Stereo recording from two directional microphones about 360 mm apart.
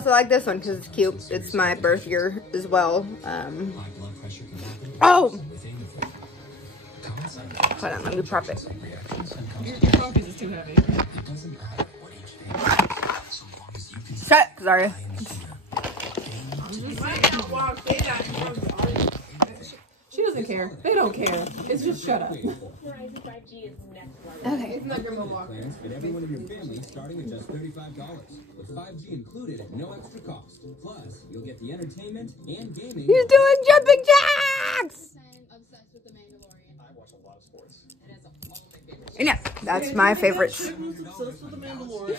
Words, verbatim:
I like this one because it's cute. It's my birth year as well. Um, oh! Hold on, let me prop it. Your, your focus is too heavy. Shut, Zaria. She doesn't care. They don't care. It's just shut up. Okay. It's not gonna walk. Get everyone in your family starting at just thirty-five dollars. With five G included at no extra cost. Plus, you'll get the entertainment and gaming. He's doing jumping jacks! Obsessed with the Mandalorian. I watch a lot of sports. And that's my favorites.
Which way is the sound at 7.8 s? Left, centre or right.
Centre.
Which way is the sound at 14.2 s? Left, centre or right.
Centre.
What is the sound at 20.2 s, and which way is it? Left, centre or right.
A woman's voice, centre.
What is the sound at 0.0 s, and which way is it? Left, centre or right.
A woman's voice, centre.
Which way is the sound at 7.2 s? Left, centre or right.
Right.